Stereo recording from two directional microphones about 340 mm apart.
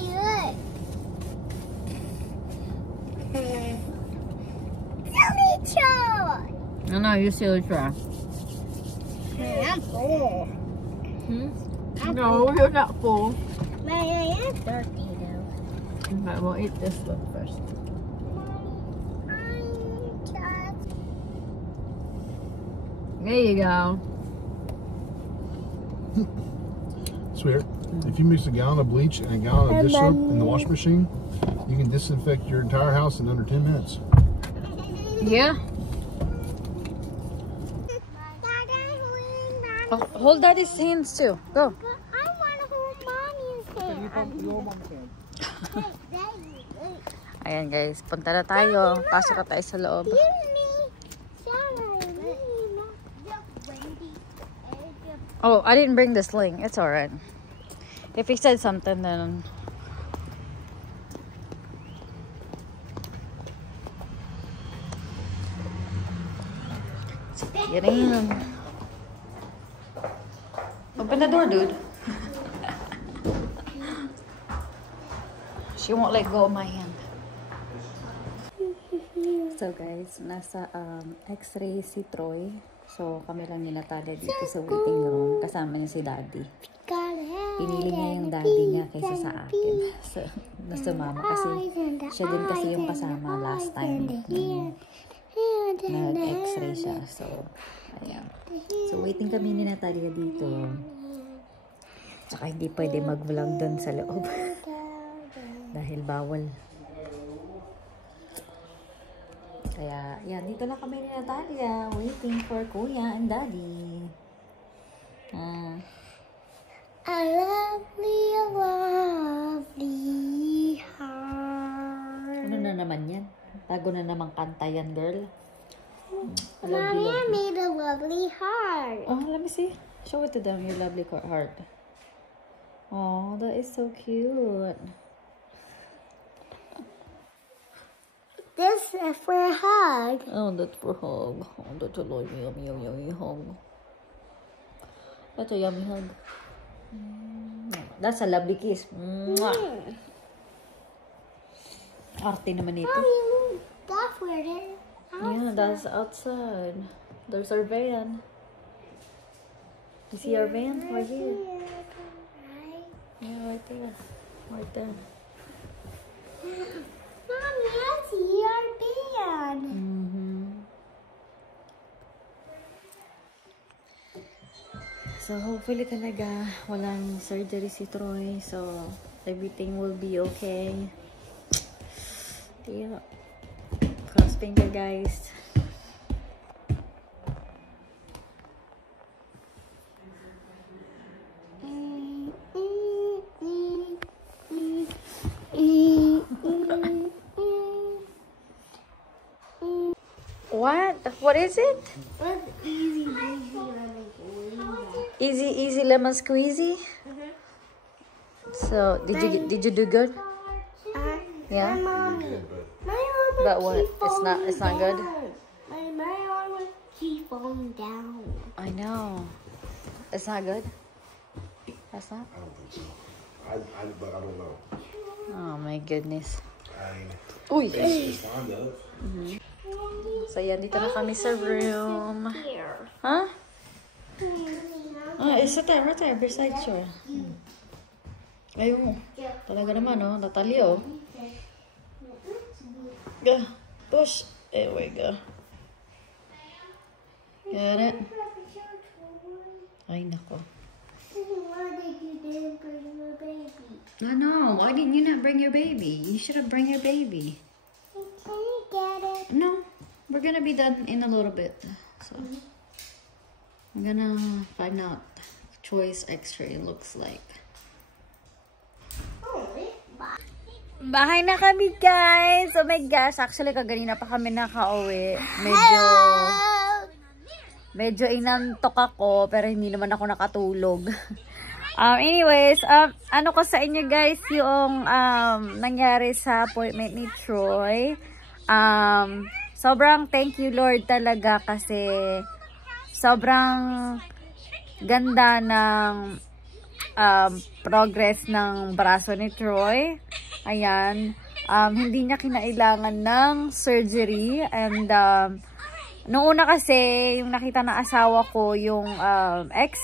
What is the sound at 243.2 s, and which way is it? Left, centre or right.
A woman's voice, centre.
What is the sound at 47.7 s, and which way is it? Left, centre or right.
Speech, centre.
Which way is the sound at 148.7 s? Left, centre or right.
Centre.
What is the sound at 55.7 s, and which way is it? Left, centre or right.
Speech, centre.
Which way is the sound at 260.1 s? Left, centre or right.
Left.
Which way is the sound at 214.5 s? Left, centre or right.
Centre.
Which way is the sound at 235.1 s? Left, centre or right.
Centre.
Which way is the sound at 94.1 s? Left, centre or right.
Centre.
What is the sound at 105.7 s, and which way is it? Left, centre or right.
A woman's voice, centre.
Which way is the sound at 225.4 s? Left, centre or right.
Centre.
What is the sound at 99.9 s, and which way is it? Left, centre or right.
A woman's voice, right.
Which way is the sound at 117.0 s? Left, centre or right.
Centre.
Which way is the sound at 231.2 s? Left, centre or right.
Centre.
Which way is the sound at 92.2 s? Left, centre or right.
Centre.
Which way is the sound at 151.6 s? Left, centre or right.
Centre.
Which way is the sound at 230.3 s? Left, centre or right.
Centre.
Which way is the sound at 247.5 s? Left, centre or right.
Centre.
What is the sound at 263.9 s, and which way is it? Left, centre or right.
Speech, left.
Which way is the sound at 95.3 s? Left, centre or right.
Centre.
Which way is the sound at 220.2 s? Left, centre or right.
Centre.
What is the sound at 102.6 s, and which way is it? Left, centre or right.
Child singing, centre.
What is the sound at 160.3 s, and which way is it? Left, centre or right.
A woman's voice, centre.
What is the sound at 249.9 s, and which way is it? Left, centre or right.
Speech, centre.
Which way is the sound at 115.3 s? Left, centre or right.
Centre.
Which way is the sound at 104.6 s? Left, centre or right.
Centre.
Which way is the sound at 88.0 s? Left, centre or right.
Centre.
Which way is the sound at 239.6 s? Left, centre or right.
Centre.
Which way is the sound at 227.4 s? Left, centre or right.
Centre.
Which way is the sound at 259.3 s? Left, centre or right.
Left.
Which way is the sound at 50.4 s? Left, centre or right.
Left.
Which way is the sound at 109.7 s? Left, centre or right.
Centre.